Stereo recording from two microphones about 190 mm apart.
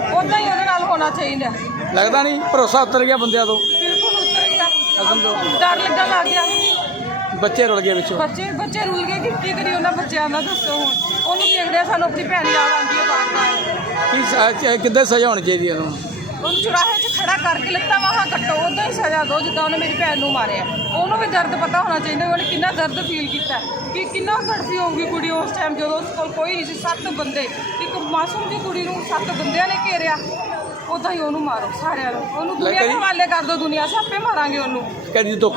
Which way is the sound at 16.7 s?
Centre (ahead or behind).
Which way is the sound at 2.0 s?
25° right (ahead or behind).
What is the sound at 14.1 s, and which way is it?
Speech, 25° right (ahead or behind).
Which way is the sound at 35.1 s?
25° right (ahead or behind).